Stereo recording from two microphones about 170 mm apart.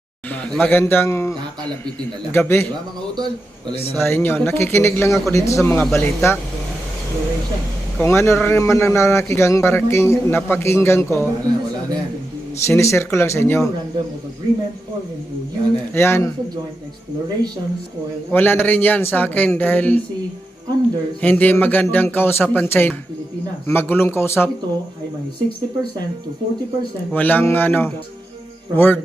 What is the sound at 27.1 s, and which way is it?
A man's voice, 10° left (ahead or behind).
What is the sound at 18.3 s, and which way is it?
A man's voice, 10° left (ahead or behind).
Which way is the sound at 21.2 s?
10° left (ahead or behind).